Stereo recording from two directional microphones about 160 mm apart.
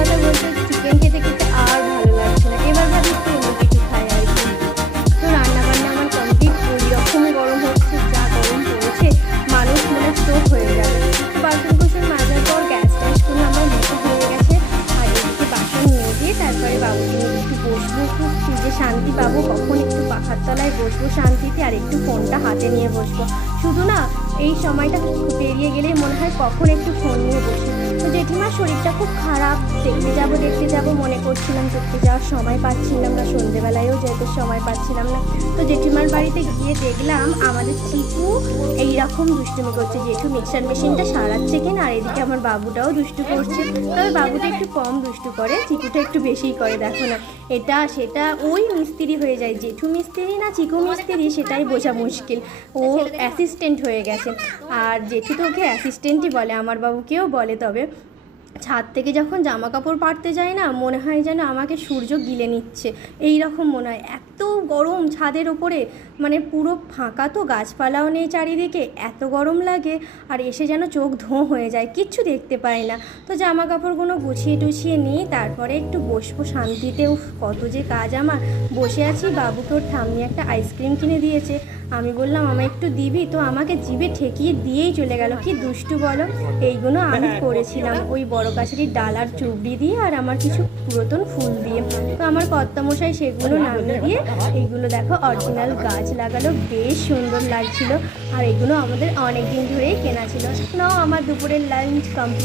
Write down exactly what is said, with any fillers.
Chicken খেতে খেতে আর ভালো লাগছে না, এবার ভাবি একটু অন্য কিছু খাই আর কি। তো রান্নাবান্না আমার কমপ্লিট, ওই রকম গরম হচ্ছে, যা গরম পড়েছে মানুষ মনে স্ট্রোক হয়ে যাবে। বাসন কোসন মাজার পর গ্যাস ট্যাসগুলো আমার মোটা হয়ে গেছে, আর এদিকে বাসন নিয়ে দিয়ে তারপরে বাবুকে নিয়ে একটু বসবো, খুব যে শান্তি পাবো, কখন একটু পাখার তলায় বসবো শান্তিতে আর একটু ফোনটা হাতে নিয়ে বসবো। শুধু না এই সময়টা পেরিয়ে গেলেই মনে হয় কখন একটু ফোন নিয়ে বসি। তো জেঠিমার শরীরটা খুব খারাপ, দেখতে যাবো দেখতে যাবো মনে করছিলাম, দেখতে যাওয়ার সময় পাচ্ছিলাম না, সন্ধ্যেবেলায়ও যেতে সময় পাচ্ছিলাম না। তো জেঠিমার বাড়িতে গিয়ে দেখলাম আমাদের চিকু এইরকম দুষ্টুমি করছে, জেঠু মিক্সার মেশিনটা সারাচ্ছে কিনা, আর এদিকে আমার বাবুটাও দুষ্টু করছে। তবে বাবুটা একটু কম দুষ্টু করে, চিকুটা একটু বেশিই করে। দেখো না এটা সেটা ওই মিস্ত্রি হয়ে যায়, জেঠু মিস্ত্রি না চিকু মিস্ত্রি সেটাই বোঝা মুশকিল। ও অ্যাসিস্ট্যান্ট হয়ে গেছে, আর জেঠু তো ওকে অ্যাসিস্ট্যান্টই বলে, আমার বাবুকেও বলে। তবে ছাদ থেকে যখন জামা কাপড় পাড়তে যায় না, মনে হয় যেন আমাকে সূর্য গিলে নিচ্ছে, এই রকম মনে হয়। এত গরম ছাদের ওপরে, মানে পুরো ফাঁকা তো, গাছপালাও নেই চারিদিকে, এত গরম লাগে আর এসে যেন চোখ ধোঁ হয়ে যায়, কিচ্ছু দেখতে পাই না। তো জামা কাপড়গুলো গুছিয়ে টুছিয়ে নিই, তারপরে একটু বসবো শান্তিতে। উফ কত যে কাজ আমার। বসে আছি, বাবুকে ওর ঠাম্মি একটা আইসক্রিম কিনে দিয়েছে, আমি বললাম আমায় একটু দিবি, তো আমাকে জিভে ঠেকিয়ে দিয়েই চলে গেল। কি দুষ্টু বলো। এইগুলো আমি করেছিলাম ওই বড় কাছারির ডালার চুবড়ি দিয়ে আর আমার কিছু পুরাতন ফুল দিয়ে। তো আমার কর্তামশাই সেগুলো নামিয়ে দিয়ে এইগুলো দেখো অরিজিনাল গাছ লাগালো, বেশ সুন্দর লাগছিল। আর এগুলো আমাদের অনেক দিন ধরেই কেনা ছিল। নাও আমার দুপুরের লাঞ্চ কমপ্লিট।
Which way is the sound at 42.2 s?
20° right (ahead or behind).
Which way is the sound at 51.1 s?
25° right (ahead or behind).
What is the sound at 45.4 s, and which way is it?
A child's voice, 25° right (ahead or behind).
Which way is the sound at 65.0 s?
25° right (ahead or behind).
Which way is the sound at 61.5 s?
25° right (ahead or behind).